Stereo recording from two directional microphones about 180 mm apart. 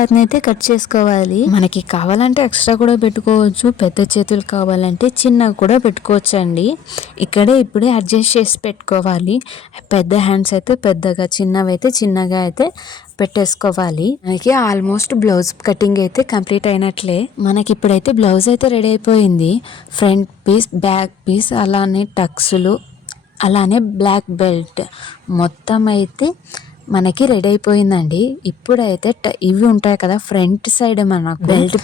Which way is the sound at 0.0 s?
45° left (ahead or behind).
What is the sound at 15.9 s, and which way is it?
A woman's voice, 20° left (ahead or behind).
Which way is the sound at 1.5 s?
30° left (ahead or behind).